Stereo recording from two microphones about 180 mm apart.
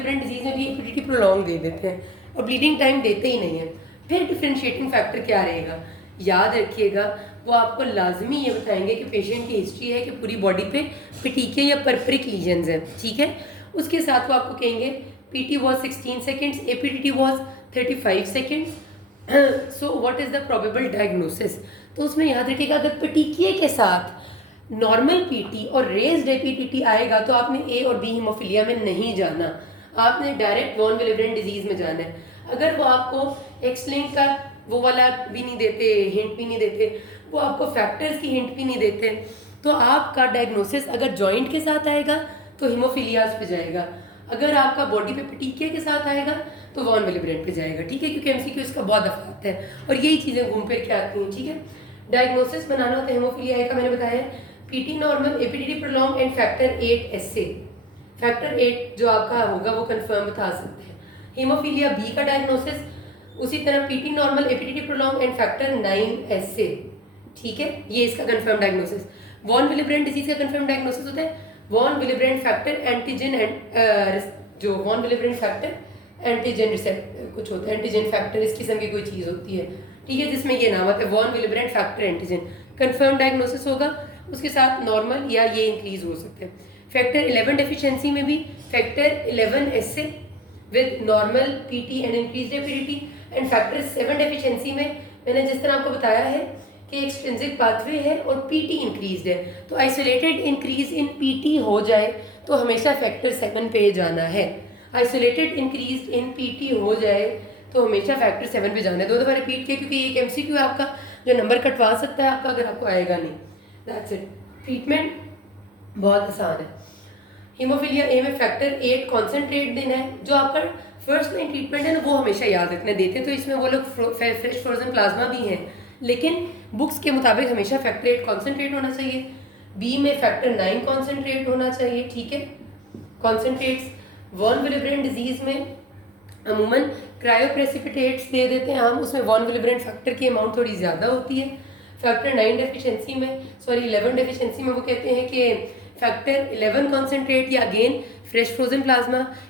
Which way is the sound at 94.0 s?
55° left (ahead or behind).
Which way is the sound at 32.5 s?
60° left (ahead or behind).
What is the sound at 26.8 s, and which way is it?
A woman's voice, 50° left (ahead or behind).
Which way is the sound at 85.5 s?
55° left (ahead or behind).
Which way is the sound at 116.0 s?
55° left (ahead or behind).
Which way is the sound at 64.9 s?
50° left (ahead or behind).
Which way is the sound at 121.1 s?
55° left (ahead or behind).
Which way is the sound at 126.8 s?
45° left (ahead or behind).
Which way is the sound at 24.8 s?
55° left (ahead or behind).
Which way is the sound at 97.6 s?
50° left (ahead or behind).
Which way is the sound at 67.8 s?
60° left (ahead or behind).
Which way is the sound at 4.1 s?
55° left (ahead or behind).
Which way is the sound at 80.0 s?
60° left (ahead or behind).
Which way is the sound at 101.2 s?
35° left (ahead or behind).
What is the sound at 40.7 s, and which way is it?
A woman's voice, 35° left (ahead or behind).